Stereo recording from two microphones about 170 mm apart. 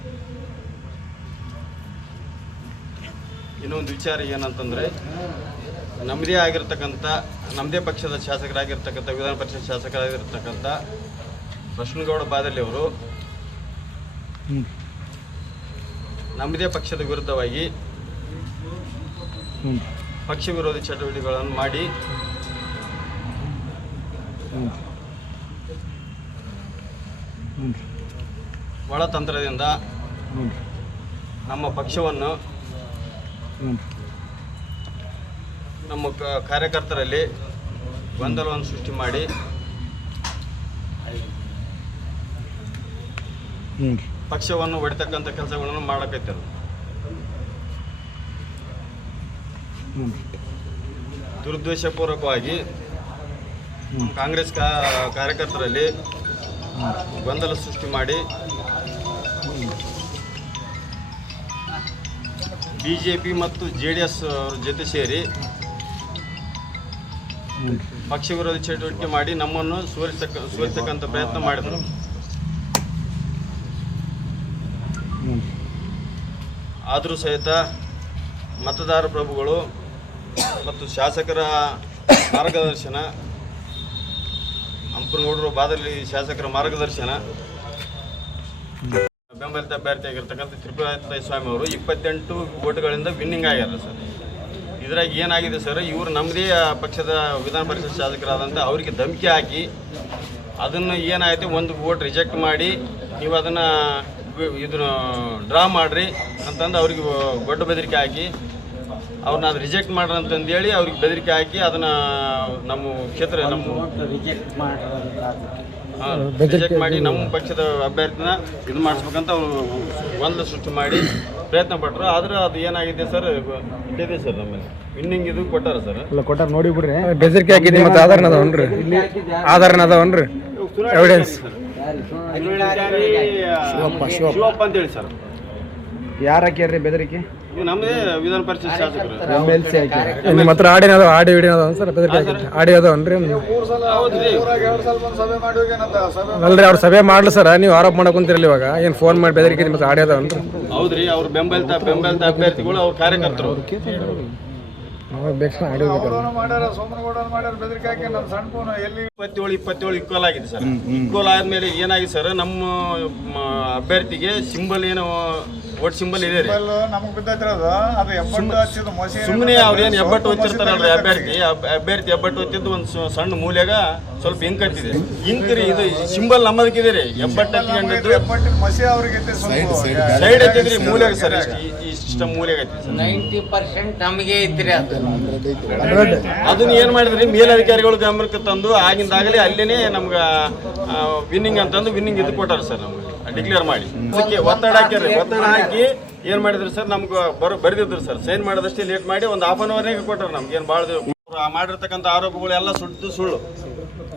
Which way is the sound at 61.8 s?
45° right (ahead or behind).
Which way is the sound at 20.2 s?
5° right (ahead or behind).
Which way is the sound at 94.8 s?
5° right (ahead or behind).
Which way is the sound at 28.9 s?
5° right (ahead or behind).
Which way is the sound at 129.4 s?
15° right (ahead or behind).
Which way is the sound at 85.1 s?
5° right (ahead or behind).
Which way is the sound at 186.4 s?
15° right (ahead or behind).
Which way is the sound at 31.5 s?
Centre (ahead or behind).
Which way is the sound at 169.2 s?
5° left (ahead or behind).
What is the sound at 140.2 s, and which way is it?
A man's voice, 10° right (ahead or behind).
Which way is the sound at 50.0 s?
60° left (ahead or behind).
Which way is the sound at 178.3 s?
20° right (ahead or behind).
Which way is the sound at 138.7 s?
15° left (ahead or behind).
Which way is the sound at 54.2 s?
5° right (ahead or behind).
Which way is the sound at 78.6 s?
Centre (ahead or behind).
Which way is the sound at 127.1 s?
20° right (ahead or behind).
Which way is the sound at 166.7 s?
25° right (ahead or behind).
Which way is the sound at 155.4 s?
5° right (ahead or behind).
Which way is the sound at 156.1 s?
25° right (ahead or behind).